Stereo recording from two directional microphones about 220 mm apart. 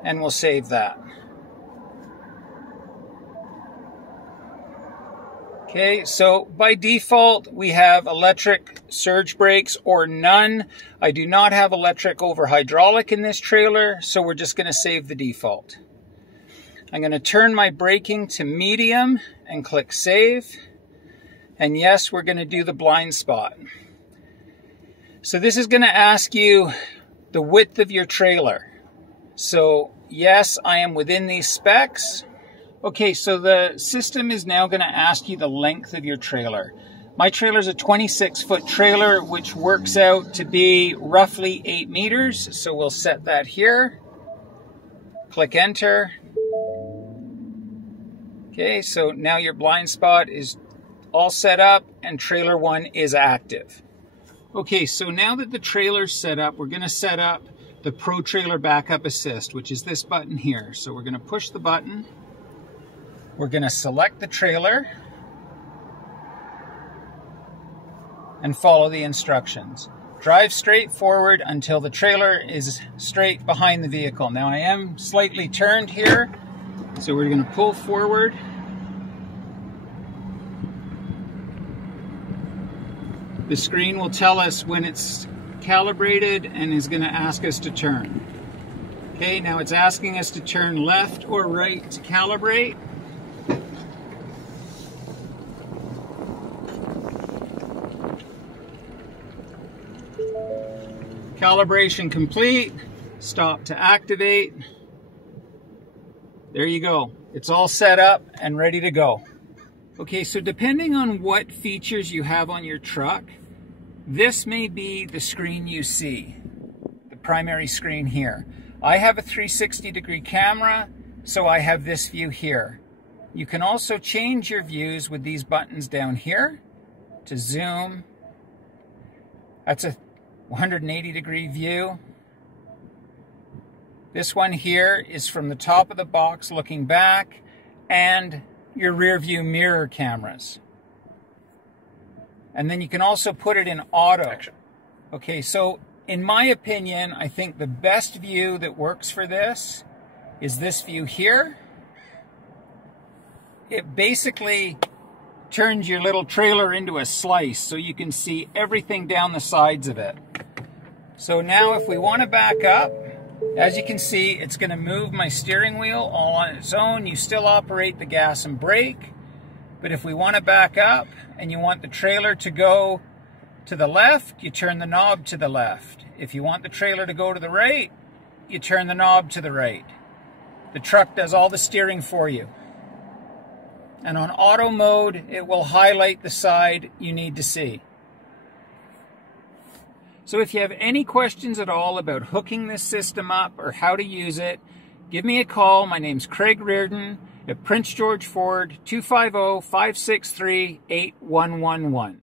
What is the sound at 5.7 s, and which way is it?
Speech, 50° left (ahead or behind).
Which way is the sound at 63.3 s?
50° left (ahead or behind).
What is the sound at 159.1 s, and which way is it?
Speech, 25° left (ahead or behind).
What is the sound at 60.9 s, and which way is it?
Speech, 25° left (ahead or behind).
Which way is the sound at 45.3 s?
50° left (ahead or behind).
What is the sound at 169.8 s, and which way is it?
Speech, 50° left (ahead or behind).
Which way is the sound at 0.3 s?
50° left (ahead or behind).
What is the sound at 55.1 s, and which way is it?
Speech, 25° left (ahead or behind).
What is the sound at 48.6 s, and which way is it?
Speech, 50° left (ahead or behind).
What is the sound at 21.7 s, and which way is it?
Speech, 50° left (ahead or behind).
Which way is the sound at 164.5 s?
55° left (ahead or behind).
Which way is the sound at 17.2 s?
50° left (ahead or behind).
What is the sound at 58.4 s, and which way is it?
Speech, 20° left (ahead or behind).